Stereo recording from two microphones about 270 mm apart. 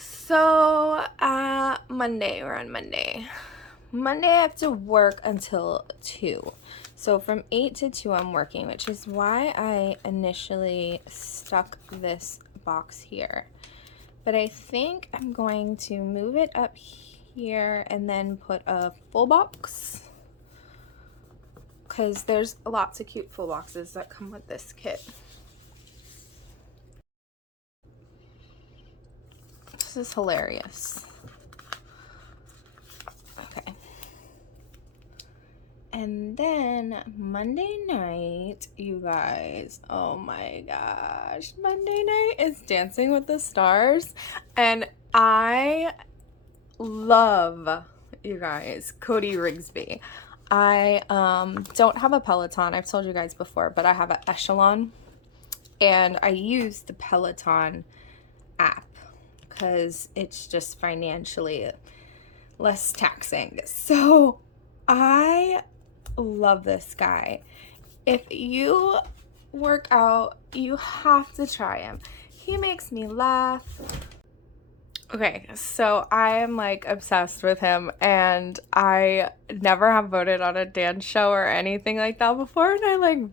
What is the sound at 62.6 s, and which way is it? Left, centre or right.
A woman's voice, left.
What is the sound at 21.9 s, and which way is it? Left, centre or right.
Speech, left.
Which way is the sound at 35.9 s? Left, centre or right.
Left.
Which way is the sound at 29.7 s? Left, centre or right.
Centre.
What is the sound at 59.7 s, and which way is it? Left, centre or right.
Speech, left.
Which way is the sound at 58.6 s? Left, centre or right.
Left.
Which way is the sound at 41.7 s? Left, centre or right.
Left.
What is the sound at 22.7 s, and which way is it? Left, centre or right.
Speech, centre.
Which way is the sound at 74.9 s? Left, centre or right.
Centre.